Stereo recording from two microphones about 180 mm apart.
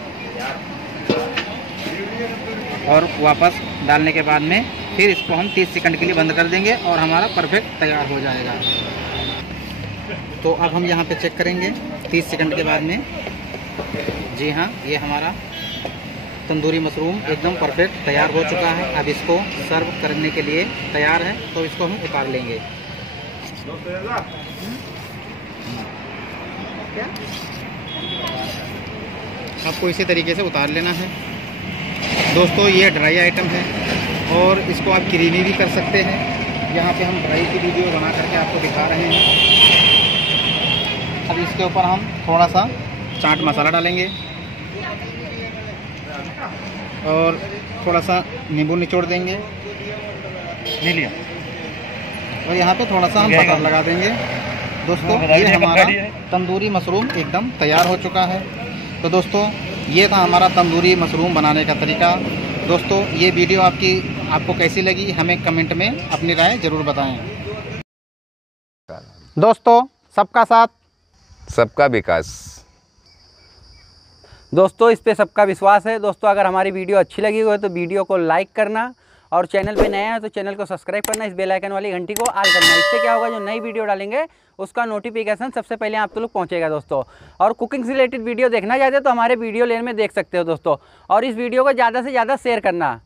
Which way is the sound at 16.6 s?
55° right (ahead or behind).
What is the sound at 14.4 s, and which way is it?
Speech, 55° right (ahead or behind).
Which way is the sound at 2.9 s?
70° right (ahead or behind).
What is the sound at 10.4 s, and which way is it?
Speech, 55° right (ahead or behind).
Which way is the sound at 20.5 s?
60° right (ahead or behind).